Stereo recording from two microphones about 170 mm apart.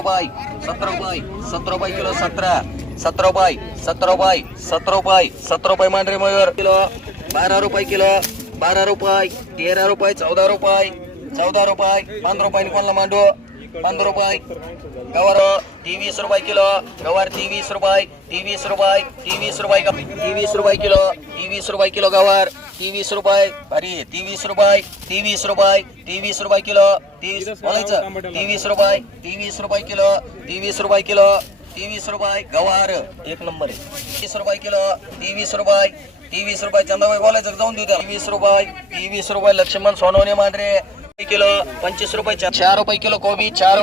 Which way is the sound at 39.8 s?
10° right (ahead or behind).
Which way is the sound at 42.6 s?
25° right (ahead or behind).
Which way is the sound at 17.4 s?
40° right (ahead or behind).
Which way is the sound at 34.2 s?
45° right (ahead or behind).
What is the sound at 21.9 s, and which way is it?
A man's voice, 15° right (ahead or behind).